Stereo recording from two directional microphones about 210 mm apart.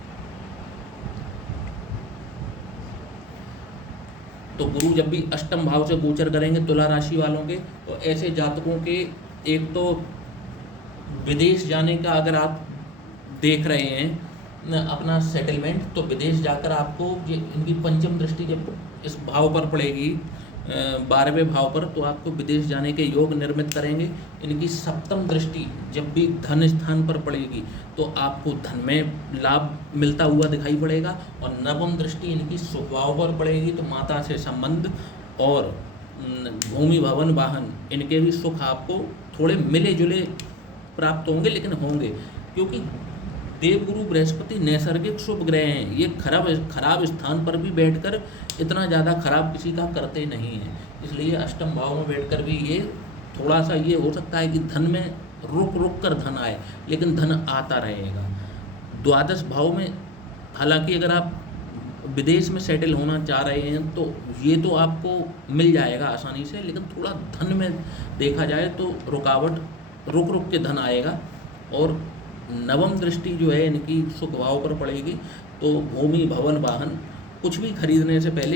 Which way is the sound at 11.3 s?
60° left (ahead or behind).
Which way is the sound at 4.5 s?
50° left (ahead or behind).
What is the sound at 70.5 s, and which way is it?
A man's voice, 55° left (ahead or behind).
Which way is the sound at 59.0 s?
55° left (ahead or behind).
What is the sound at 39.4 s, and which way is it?
A man's voice, 50° left (ahead or behind).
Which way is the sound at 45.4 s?
55° left (ahead or behind).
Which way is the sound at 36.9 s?
50° left (ahead or behind).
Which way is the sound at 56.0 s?
50° left (ahead or behind).